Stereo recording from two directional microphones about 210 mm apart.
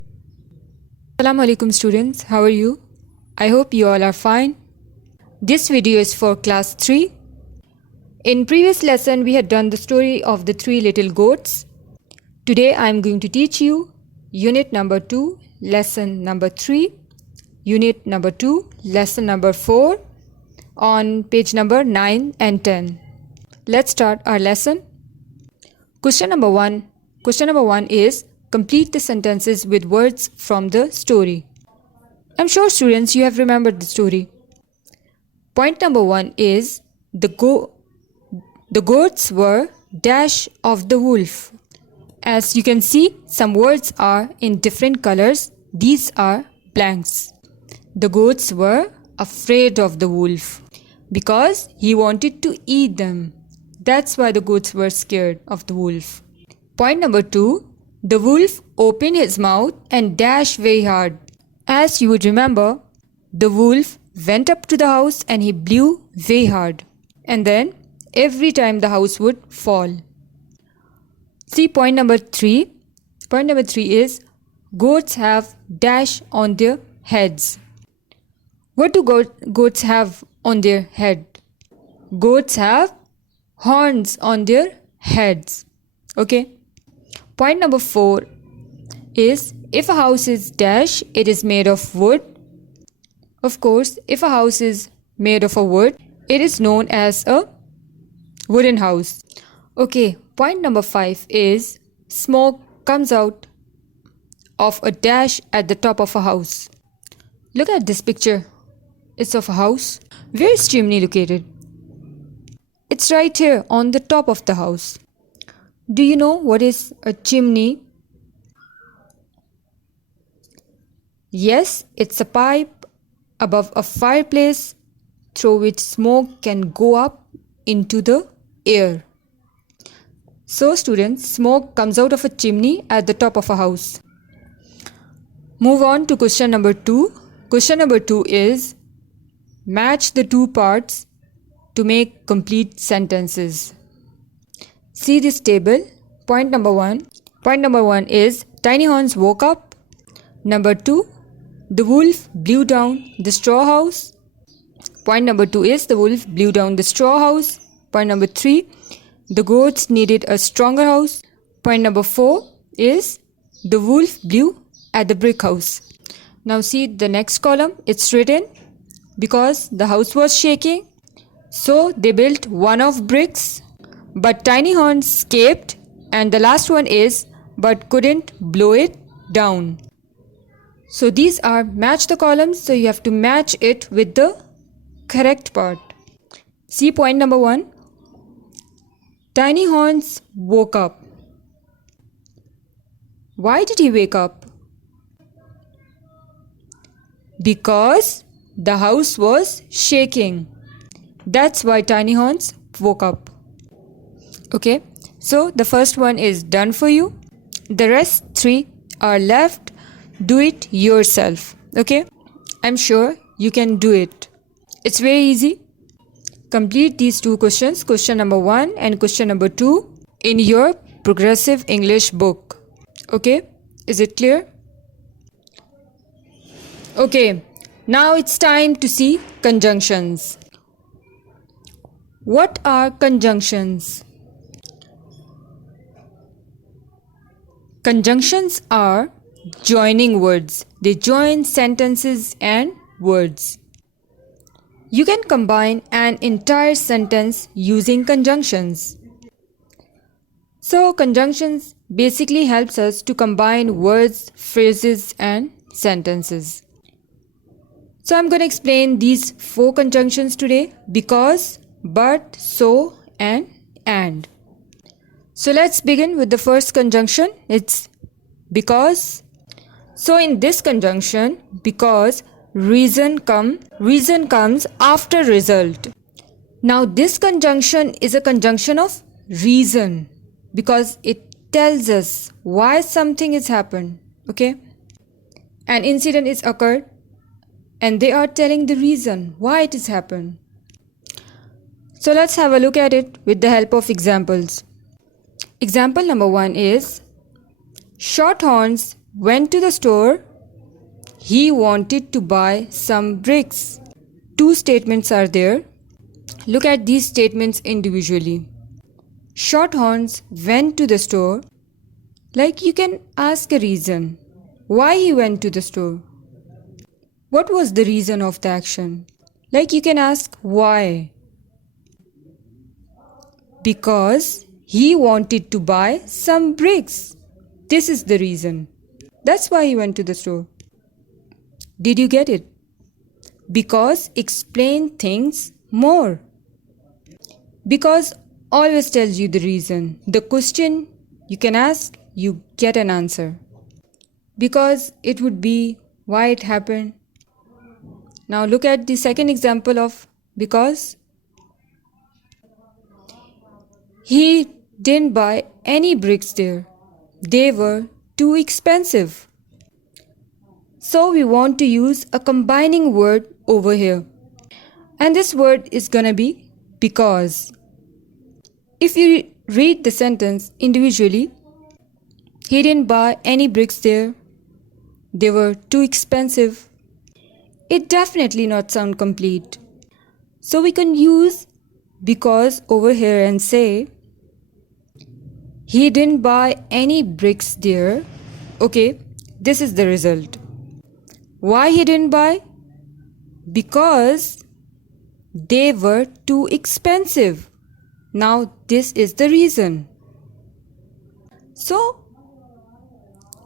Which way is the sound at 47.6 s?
45° right (ahead or behind).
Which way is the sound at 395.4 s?
50° right (ahead or behind).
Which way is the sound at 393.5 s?
50° right (ahead or behind).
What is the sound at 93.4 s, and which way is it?
A woman's voice, 45° right (ahead or behind).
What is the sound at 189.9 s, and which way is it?
A woman's voice, 45° right (ahead or behind).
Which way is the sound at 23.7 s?
45° right (ahead or behind).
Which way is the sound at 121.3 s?
45° right (ahead or behind).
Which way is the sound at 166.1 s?
50° right (ahead or behind).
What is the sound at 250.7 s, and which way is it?
A woman's voice, 45° right (ahead or behind).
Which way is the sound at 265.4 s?
45° right (ahead or behind).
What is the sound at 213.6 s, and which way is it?
A woman's voice, 45° right (ahead or behind).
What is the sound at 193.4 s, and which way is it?
A woman's voice, 45° right (ahead or behind).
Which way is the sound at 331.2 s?
45° right (ahead or behind).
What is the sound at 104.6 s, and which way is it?
A woman's voice, 45° right (ahead or behind).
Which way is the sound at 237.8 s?
50° right (ahead or behind).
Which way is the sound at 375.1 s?
50° right (ahead or behind).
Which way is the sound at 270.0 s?
45° right (ahead or behind).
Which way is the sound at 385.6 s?
50° right (ahead or behind).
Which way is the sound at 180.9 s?
50° right (ahead or behind).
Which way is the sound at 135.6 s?
45° right (ahead or behind).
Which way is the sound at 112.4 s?
45° right (ahead or behind).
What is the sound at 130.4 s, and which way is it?
Speech, 45° right (ahead or behind).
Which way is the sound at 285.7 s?
45° right (ahead or behind).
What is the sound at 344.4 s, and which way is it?
A woman's voice, 45° right (ahead or behind).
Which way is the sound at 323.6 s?
45° right (ahead or behind).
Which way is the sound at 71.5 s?
45° right (ahead or behind).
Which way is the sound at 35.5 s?
45° right (ahead or behind).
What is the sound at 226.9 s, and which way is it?
A woman's voice, 50° right (ahead or behind).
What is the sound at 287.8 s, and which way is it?
A woman's voice, 45° right (ahead or behind).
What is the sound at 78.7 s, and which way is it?
A woman's voice, 45° right (ahead or behind).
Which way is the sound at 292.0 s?
45° right (ahead or behind).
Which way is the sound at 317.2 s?
50° right (ahead or behind).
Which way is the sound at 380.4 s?
45° right (ahead or behind).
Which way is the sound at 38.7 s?
50° right (ahead or behind).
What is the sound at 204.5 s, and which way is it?
A woman's voice, 45° right (ahead or behind).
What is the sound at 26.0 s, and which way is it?
A woman's voice, 45° right (ahead or behind).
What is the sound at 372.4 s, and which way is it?
Speech, 45° right (ahead or behind).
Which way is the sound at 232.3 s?
50° right (ahead or behind).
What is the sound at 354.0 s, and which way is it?
A woman's voice, 45° right (ahead or behind).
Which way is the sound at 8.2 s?
40° right (ahead or behind).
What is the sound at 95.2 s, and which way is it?
A woman's voice, 45° right (ahead or behind).